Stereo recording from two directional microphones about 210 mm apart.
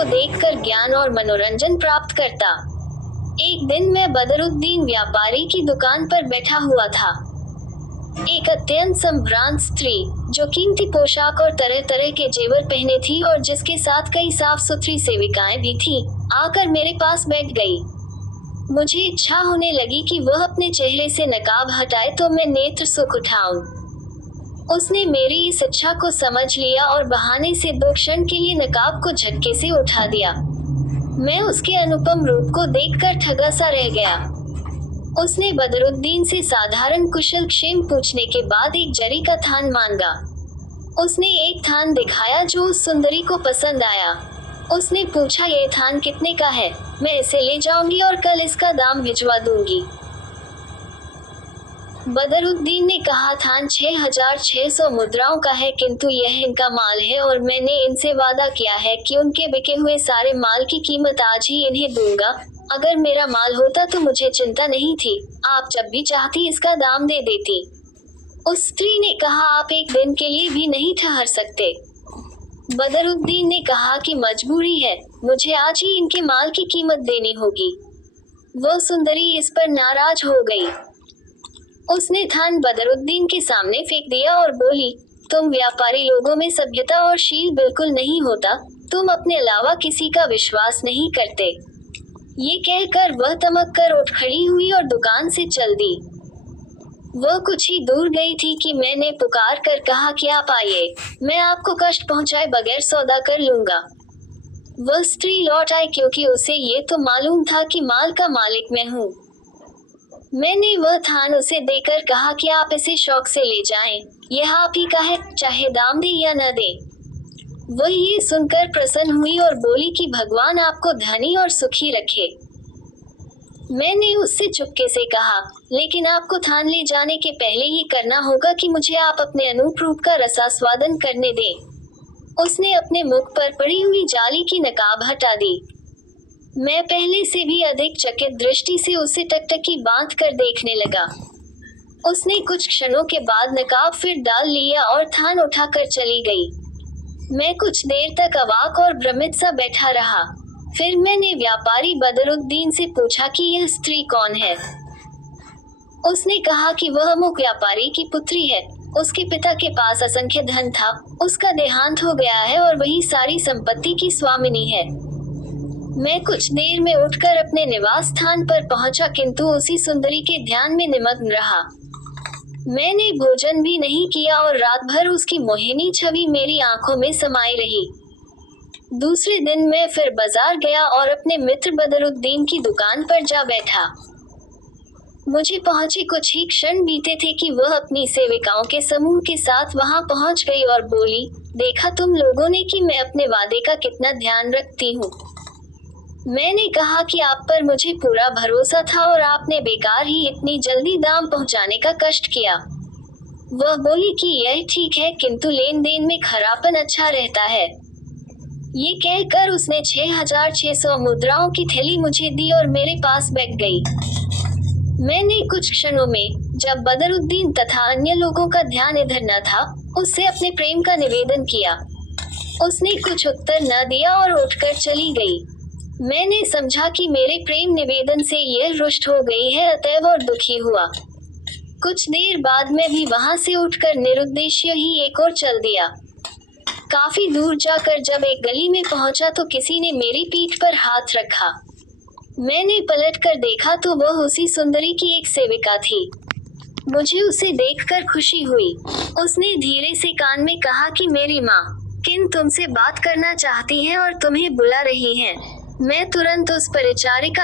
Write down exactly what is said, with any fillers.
देखकर ज्ञान और मनोरंजन प्राप्त करता। एक दिन मैं बदरुद्दीन व्यापारी की दुकान पर बैठा हुआ था। एक अत्यंत संभ्रांत स्त्री, जो कीमती पोशाक और तरह तरह के जेवर पहने थी और जिसके साथ कई साफ सुथरी सेविकाएं भी थीं, आकर मेरे पास बैठ गई। मुझे इच्छा होने लगी कि वह अपने चेहरे से नकाब हटाए तो मैं नेत्र सुख उठाऊं। उसने मेरी इस इच्छा को समझ लिया और बहाने से दो क्षण के लिए नकाब को झटके से उठा दिया। मैं उसके अनुपम रूप को देखकर ठगा सा रह गया। उसने बदरुद्दीन से साधारण कुशल क्षेम पूछने के बाद एक जरी का थान मांगा। उसने एक थान दिखाया जो उस सुंदरी को पसंद आया। उसने पूछा, ये थान कितने का है? मैं इसे ले जाऊंगी और कल इसका दाम भिजवा दूंगी। बदरुद्दीन ने कहा, थान छह हजार छह सौ मुद्राओं का है, किंतु यह इनका माल है और मैंने इनसे वादा किया है कि उनके बिके हुए सारे माल की कीमत आज ही इन्हें दूंगा। अगर मेरा माल होता तो मुझे चिंता नहीं थी, आप जब भी चाहती इसका दाम दे देती। उस स्त्री ने कहा, आप एक दिन के लिए भी नहीं ठहर सकते। बदरुद्दीन ने कहा कि मजबूरी है, मुझे आज ही इनके माल की कीमत देनी होगी। वह सुंदरी इस पर नाराज हो गई। उसने थान बदरुद्दीन के सामने फेंक दिया और बोली, तुम व्यापारी लोगों में सभ्यता और शील बिल्कुल नहीं होता, तुम अपने अलावा किसी का विश्वास नहीं करते। ये कहकर वह तमक कर उठ खड़ी हुई और दुकान से चल दी। वह कुछ ही दूर गई थी कि मैंने पुकार कर कहा कि आप आइए, मैं आपको कष्ट पहुंचाए बगैर सौदा कर लूंगा। वह स्त्री लौट आई क्योंकि उसे ये तो मालूम था कि माल का मालिक मैं हूँ। मैंने वह थान उसे देकर कहा कि आप इसे शौक से ले जाएं, यह आप ही का है, चाहे दाम दे या न दे। वह ये सुनकर प्रसन्न हुई और बोली कि भगवान आपको धनी और सुखी रखे। मैंने उससे चुपके से कहा, लेकिन आपको थान ले जाने के पहले ये करना होगा कि मुझे आप अपने अनूप रूप का रसास्वादन करने दें। उसने अपने मुख पर पड़ी हुई जाली की नकाब हटा दी। मैं पहले से भी अधिक चकित दृष्टि से उसे टकटकी बांध कर देखने लगा। उसने कुछ क्षणों के बाद नकाब फिर डाल लिया और थान उठाकर चली गई। मैं कुछ देर तक अवाक और भ्रमित सा बैठा रहा। फिर मैंने व्यापारी बदरुद्दीन से पूछा कि यह स्त्री कौन है। उसने कहा कि वह अमुक व्यापारी की पुत्री है। उसके पिता के पास असंख्य धन था, उसका देहांत हो गया है और वही सारी संपत्ति की स्वामिनी है। मैं कुछ देर में उठकर अपने निवास स्थान पर पहुंचा, किंतु उसी सुंदरी के ध्यान में निमग्न रहा। मैंने भोजन भी नहीं किया और रात भर उसकी मोहिनी छवि मेरी आंखों में समाई रही। दूसरे दिन मैं फिर बाजार गया और अपने मित्र बदरुद्दीन की दुकान पर जा बैठा। मुझे पहुंचे कुछ ही क्षण बीते थे कि वह अपनी सेविकाओं के समूह के साथ वहां पहुंच गई और बोली, देखा तुम लोगों ने कि मैं अपने वादे का कितना ध्यान रखती हूँ। मैंने कहा कि आप पर मुझे पूरा भरोसा था और आपने बेकार ही इतनी जल्दी दाम पहुंचाने का कष्ट किया। वह बोली कि यह ठीक है, किंतु लेन देन में खरापन अच्छा रहता है। ये कहकर उसने छह हजार छह सौ मुद्राओं की थैली मुझे दी और मेरे पास बैठ गई। मैंने कुछ क्षणों में, जब बदरुद्दीन तथा अन्य लोगों का ध्यान इधर न था, उससे अपने प्रेम का निवेदन किया। उसने कुछ उत्तर न दिया और उठकर चली गई। मैंने समझा कि मेरे प्रेम निवेदन से यह रुष्ट हो गई है, अतएव और दुखी हुआ। कुछ देर बाद मैं भी वहां से उठकर निरुद्देश्य ही एक और चल दिया। काफी दूर जाकर जब एक गली में पहुंचा तो किसी ने मेरी पीठ पर हाथ रखा। मैंने पलटकर देखा तो वह उसी सुंदरी की एक सेविका थी। मुझे उसे देखकर खुशी हुई। उसने धीरे से कान में कहा कि मेरी माँ किन तुमसे बात करना चाहती है और तुम्हें बुला रही हैं। मैं तुरंत उस परिचारिका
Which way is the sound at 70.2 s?
25° left (ahead or behind).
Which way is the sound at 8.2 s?
20° left (ahead or behind).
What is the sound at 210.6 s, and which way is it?
A woman's voice, 20° left (ahead or behind).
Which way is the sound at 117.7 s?
20° left (ahead or behind).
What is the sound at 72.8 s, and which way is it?
A woman's voice, 25° left (ahead or behind).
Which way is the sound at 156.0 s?
20° left (ahead or behind).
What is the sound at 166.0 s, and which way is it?
Speech, 25° left (ahead or behind).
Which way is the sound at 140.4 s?
20° left (ahead or behind).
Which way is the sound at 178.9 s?
20° left (ahead or behind).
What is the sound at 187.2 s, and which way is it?
A woman's voice, 20° left (ahead or behind).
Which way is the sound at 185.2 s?
20° left (ahead or behind).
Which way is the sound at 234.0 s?
20° left (ahead or behind).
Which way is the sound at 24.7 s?
25° left (ahead or behind).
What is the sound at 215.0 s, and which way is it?
A woman's voice, 20° left (ahead or behind).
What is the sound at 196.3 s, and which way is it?
A woman's voice, 20° left (ahead or behind).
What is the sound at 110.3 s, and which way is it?
A woman's voice, 20° left (ahead or behind).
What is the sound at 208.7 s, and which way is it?
A woman's voice, 20° left (ahead or behind).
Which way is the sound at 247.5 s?
45° left (ahead or behind).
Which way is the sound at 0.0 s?
20° left (ahead or behind).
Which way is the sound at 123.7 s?
20° left (ahead or behind).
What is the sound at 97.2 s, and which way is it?
A woman's voice, 20° left (ahead or behind).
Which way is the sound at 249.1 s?
55° left (ahead or behind).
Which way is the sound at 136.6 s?
20° left (ahead or behind).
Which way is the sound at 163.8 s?
20° left (ahead or behind).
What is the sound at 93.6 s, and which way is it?
A woman's voice, 20° left (ahead or behind).